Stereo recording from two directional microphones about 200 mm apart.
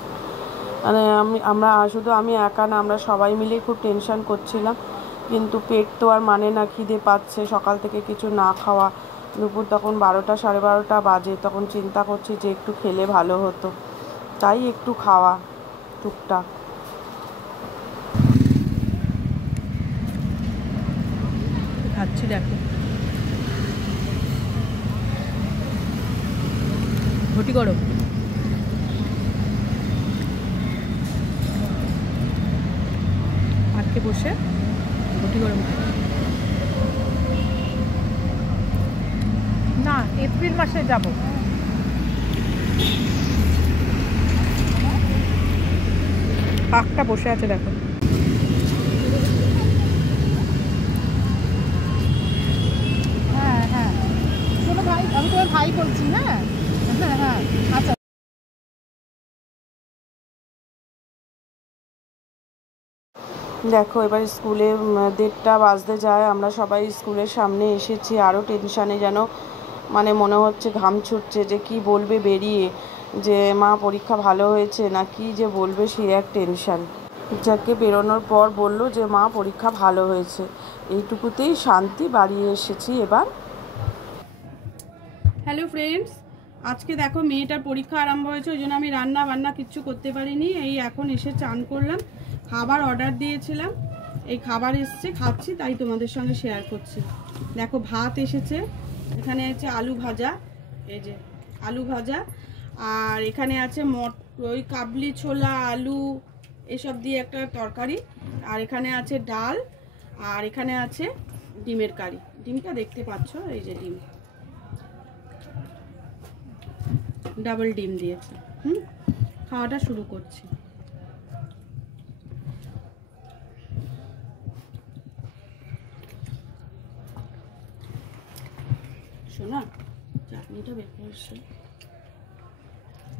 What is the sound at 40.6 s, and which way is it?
Speech, 5° left (ahead or behind).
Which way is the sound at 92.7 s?
30° right (ahead or behind).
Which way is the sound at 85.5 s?
30° right (ahead or behind).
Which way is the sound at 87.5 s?
30° right (ahead or behind).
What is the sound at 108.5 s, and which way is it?
Speech, 30° right (ahead or behind).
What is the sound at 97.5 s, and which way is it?
Speech, 25° right (ahead or behind).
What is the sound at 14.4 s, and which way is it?
Speech, 10° left (ahead or behind).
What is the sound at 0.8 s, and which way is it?
Speech, 10° left (ahead or behind).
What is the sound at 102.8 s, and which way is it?
Speech, 30° right (ahead or behind).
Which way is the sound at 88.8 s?
30° right (ahead or behind).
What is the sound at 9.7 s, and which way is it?
Speech, 10° left (ahead or behind).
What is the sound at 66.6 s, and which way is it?
A woman's voice, 15° left (ahead or behind).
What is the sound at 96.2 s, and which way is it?
Speech, 30° right (ahead or behind).